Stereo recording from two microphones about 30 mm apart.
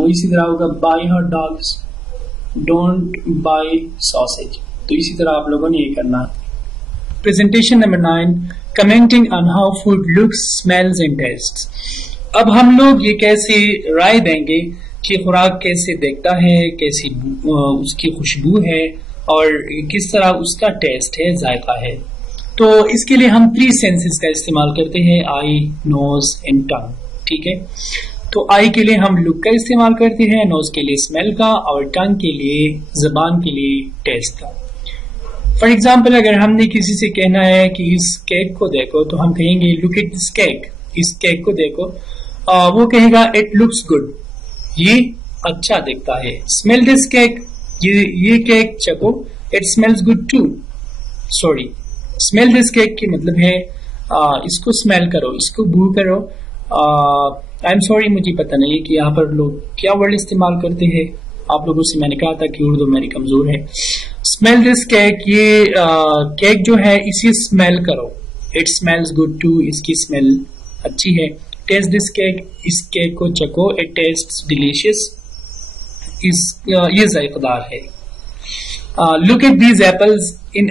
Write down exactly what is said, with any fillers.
इसी तरह होगा by hot dogs, don't buy sausage. तो इसी तरह आप लोगों ने ये करना है। Presentation number nine, commenting on how food looks, smells and tests. अब हम लोग ये कैसे राय देंगे कि खुराक कैसे देखता है, कैसी उसकी खुशबू है और किस तरह उसका टेस्ट है, जायका है। तो इसके लिए हम थ्री सेंसेस का इस्तेमाल करते हैं, आई, नोज एंड टंग। ठीक है, तो आई के लिए हम लुक का इस्तेमाल करते हैं, नोज के लिए स्मेल का और टंग के लिए, जबान के लिए टेस्ट का। फॉर एग्जाम्पल अगर हमने किसी से कहना है कि इस केक को देखो, तो हम कहेंगे लुक एट दिस केक, इस केक को देखो। आ, वो कहेगा इट लुक्स गुड, ये अच्छा दिखता है। स्मेल दिस केक, ये ये cake चखो, it smells good to. Sorry, smell this cake की मतलब है आ, इसको स्मेल करो, इसको बू करो। आई एम सॉरी, मुझे पता नहीं कि यहाँ पर लोग क्या वर्ड इस्तेमाल करते हैं। आप लोगों से मैंने कहा था कि उर्दू मेरी कमजोर है। स्मेल दिस केक, ये केक जो है इसे स्मेल करो, इट स्मेल्स गुड टू, इसकी स्मेल अच्छी है। टेस्ट दिस केक, इस केक को चखो, इट टेस्ट्स डिलीशियस, इस ये जायकेदार है। Look at these apples, in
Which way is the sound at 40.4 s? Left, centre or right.
Centre.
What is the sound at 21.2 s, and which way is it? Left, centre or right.
Speech, centre.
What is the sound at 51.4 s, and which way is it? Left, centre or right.
Speech, centre.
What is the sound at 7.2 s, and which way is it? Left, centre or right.
A man's voice, centre.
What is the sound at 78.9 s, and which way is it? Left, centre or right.
Speech, centre.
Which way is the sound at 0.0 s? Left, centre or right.
Centre.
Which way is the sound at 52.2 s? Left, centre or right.
Centre.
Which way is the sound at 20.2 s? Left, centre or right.
Centre.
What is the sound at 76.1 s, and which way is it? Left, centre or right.
Speech, centre.